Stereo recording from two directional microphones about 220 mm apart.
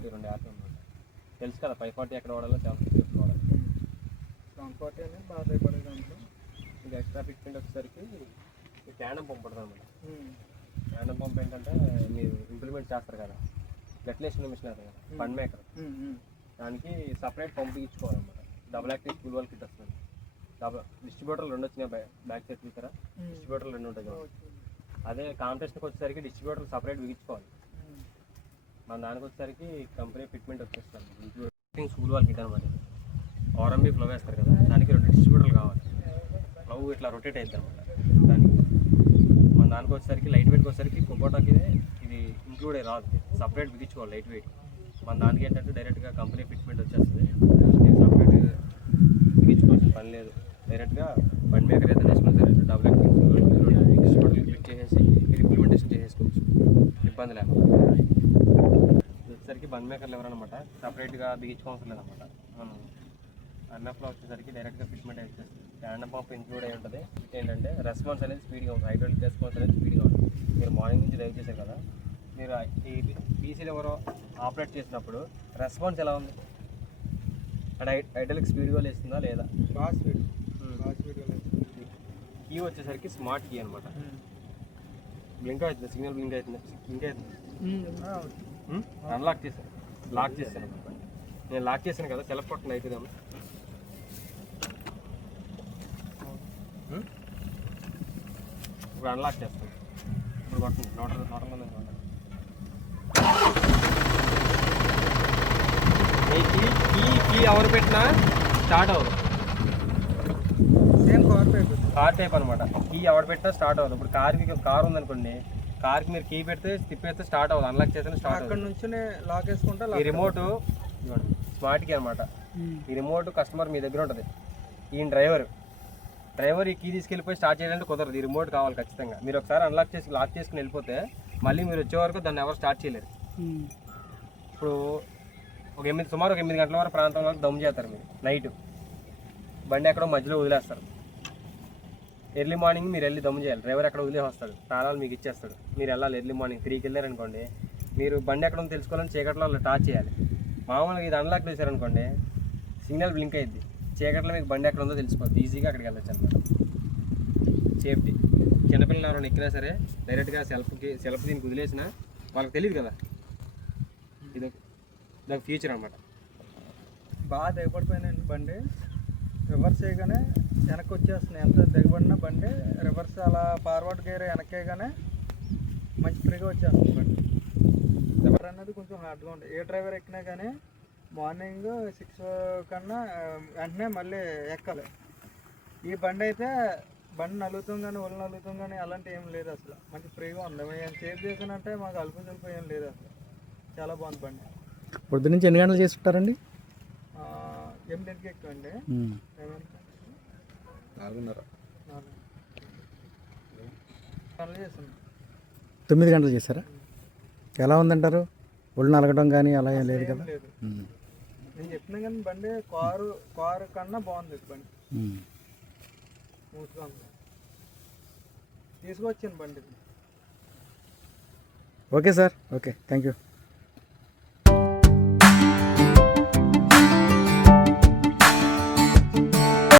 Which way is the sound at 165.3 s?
40° right (ahead or behind).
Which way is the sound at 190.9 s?
50° right (ahead or behind).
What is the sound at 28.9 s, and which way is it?
Speech, 10° right (ahead or behind).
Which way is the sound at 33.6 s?
5° right (ahead or behind).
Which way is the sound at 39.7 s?
10° right (ahead or behind).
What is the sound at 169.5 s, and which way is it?
Speech, 5° right (ahead or behind).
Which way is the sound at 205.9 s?
15° right (ahead or behind).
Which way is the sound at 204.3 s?
Centre (ahead or behind).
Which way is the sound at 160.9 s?
50° right (ahead or behind).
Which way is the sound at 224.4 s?
Centre (ahead or behind).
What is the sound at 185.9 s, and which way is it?
Speech, centre (ahead or behind).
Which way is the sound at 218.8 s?
Centre (ahead or behind).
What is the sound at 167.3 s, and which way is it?
Speech, 5° right (ahead or behind).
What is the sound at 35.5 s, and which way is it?
Speech, 5° right (ahead or behind).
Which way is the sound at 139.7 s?
15° right (ahead or behind).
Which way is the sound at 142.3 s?
10° right (ahead or behind).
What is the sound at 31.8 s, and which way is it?
Speech, 10° right (ahead or behind).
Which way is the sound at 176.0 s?
10° right (ahead or behind).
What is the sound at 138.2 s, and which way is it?
Speech, 10° right (ahead or behind).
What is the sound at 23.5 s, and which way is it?
Speech, 10° right (ahead or behind).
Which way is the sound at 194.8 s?
20° right (ahead or behind).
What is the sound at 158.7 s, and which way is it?
Speech, 55° right (ahead or behind).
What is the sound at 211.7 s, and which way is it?
Speech, centre (ahead or behind).